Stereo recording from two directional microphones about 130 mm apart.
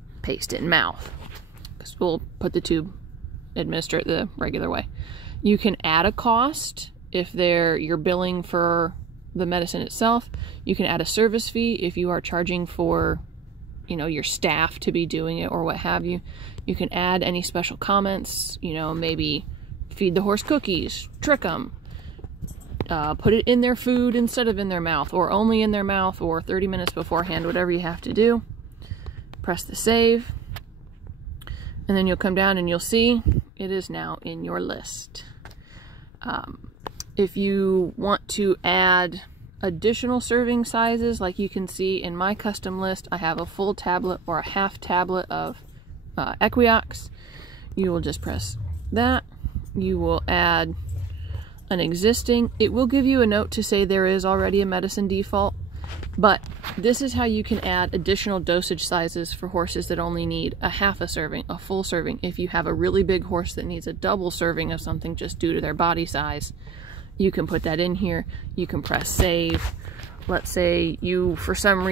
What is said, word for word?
paste in mouth, because we'll put the tube, administer it the regular way. You can add a cost if they're you're billing for the medicine itself. You can add a service fee if you are charging for, you know, your staff to be doing it or what have you. You can add any special comments, you know, maybe feed the horse cookies, trick them, uh, put it in their food instead of in their mouth, or only in their mouth, or thirty minutes beforehand, whatever you have to do. Press the save, and then you'll come down and you'll see it is now in your list. Um, if you want to add additional serving sizes, like you can see in my custom list, I have a full tablet or a half tablet of uh, Equiox. You will just press that. You will add an existing. It will give you a note to say there is already a medicine default, but this is how you can add additional dosage sizes for horses that only need a half a serving, a full serving. If you have a really big horse that needs a double serving of something just due to their body size, you can put that in here. You can press save. Let's say you, for some reason,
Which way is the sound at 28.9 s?
30° right (ahead or behind).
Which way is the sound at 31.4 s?
30° right (ahead or behind).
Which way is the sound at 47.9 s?
35° right (ahead or behind).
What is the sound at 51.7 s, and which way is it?
Speech, 45° right (ahead or behind).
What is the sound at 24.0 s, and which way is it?
Speech, 35° right (ahead or behind).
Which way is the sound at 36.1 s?
30° right (ahead or behind).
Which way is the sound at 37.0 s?
30° right (ahead or behind).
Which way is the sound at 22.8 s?
40° right (ahead or behind).